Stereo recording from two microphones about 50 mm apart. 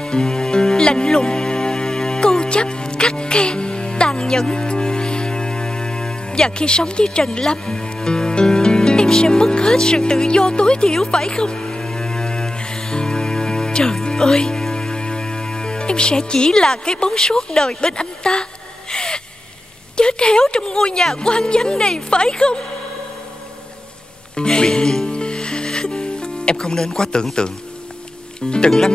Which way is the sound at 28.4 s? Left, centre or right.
Centre.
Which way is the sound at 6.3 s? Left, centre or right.
Centre.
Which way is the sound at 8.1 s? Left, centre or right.
Centre.